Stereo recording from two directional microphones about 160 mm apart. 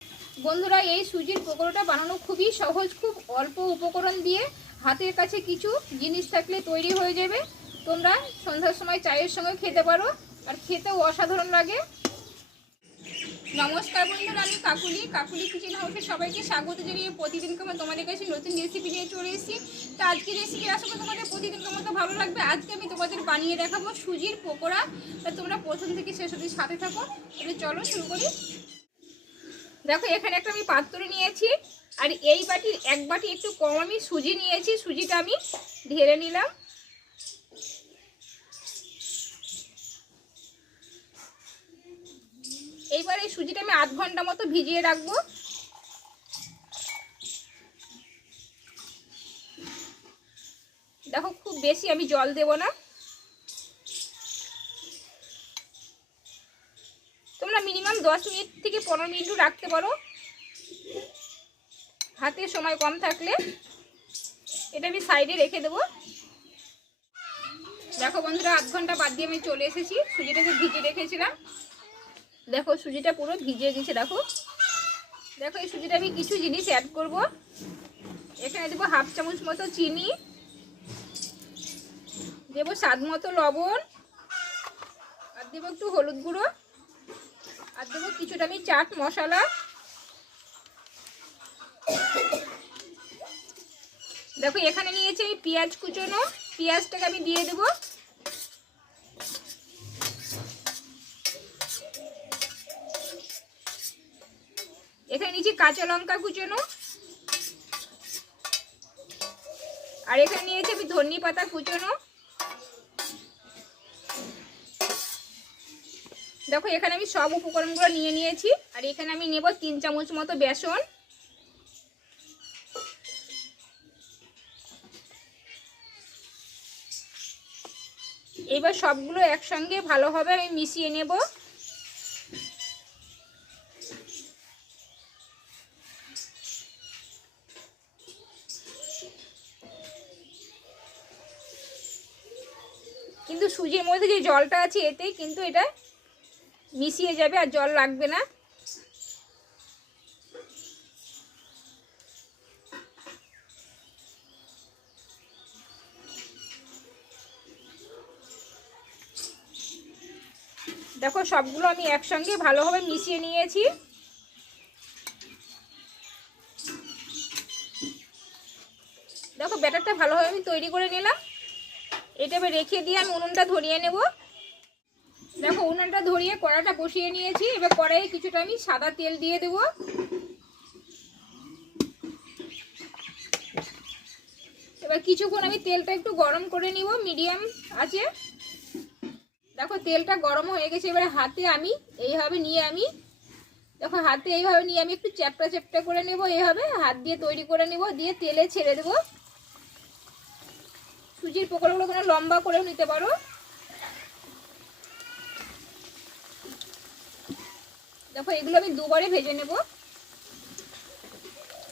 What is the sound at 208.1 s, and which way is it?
A woman's voice, 25° left (ahead or behind).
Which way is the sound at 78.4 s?
Centre (ahead or behind).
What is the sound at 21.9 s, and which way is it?
A woman's voice, 5° right (ahead or behind).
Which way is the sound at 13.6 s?
5° right (ahead or behind).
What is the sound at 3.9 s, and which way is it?
Speech, 30° left (ahead or behind).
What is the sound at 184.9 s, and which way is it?
A woman's voice, 30° left (ahead or behind).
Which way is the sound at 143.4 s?
Centre (ahead or behind).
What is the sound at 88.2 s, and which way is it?
A woman's voice, 10° right (ahead or behind).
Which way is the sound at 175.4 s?
30° left (ahead or behind).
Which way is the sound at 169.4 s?
5° left (ahead or behind).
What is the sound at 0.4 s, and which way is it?
Speech, 30° left (ahead or behind).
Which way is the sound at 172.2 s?
5° left (ahead or behind).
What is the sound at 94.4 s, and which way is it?
Speech, centre (ahead or behind).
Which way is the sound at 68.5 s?
5° right (ahead or behind).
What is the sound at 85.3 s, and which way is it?
A woman's voice, 5° right (ahead or behind).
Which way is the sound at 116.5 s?
Centre (ahead or behind).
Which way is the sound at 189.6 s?
25° left (ahead or behind).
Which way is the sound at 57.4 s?
Centre (ahead or behind).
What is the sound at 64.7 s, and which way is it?
Speech, centre (ahead or behind).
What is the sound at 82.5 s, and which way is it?
A woman's voice, 5° right (ahead or behind).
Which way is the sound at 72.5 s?
Centre (ahead or behind).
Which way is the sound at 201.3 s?
25° left (ahead or behind).